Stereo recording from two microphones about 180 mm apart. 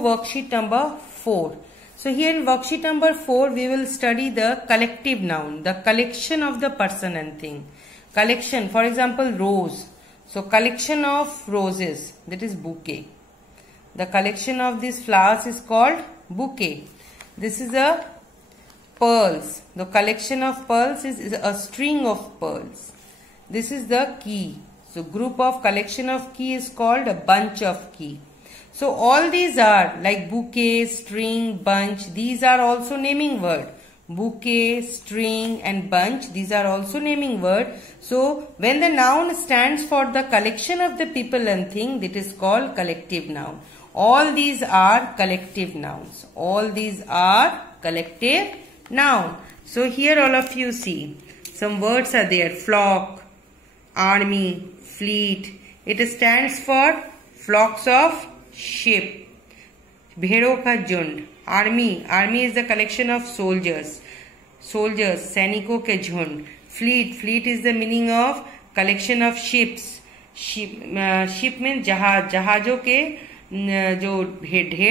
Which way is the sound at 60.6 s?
20° right (ahead or behind).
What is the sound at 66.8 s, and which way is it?
A woman's voice, 15° left (ahead or behind).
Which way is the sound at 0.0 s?
5° left (ahead or behind).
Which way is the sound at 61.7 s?
15° left (ahead or behind).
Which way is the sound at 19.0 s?
Centre (ahead or behind).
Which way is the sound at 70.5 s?
10° left (ahead or behind).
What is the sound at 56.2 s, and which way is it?
A woman's voice, 15° left (ahead or behind).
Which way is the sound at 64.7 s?
Centre (ahead or behind).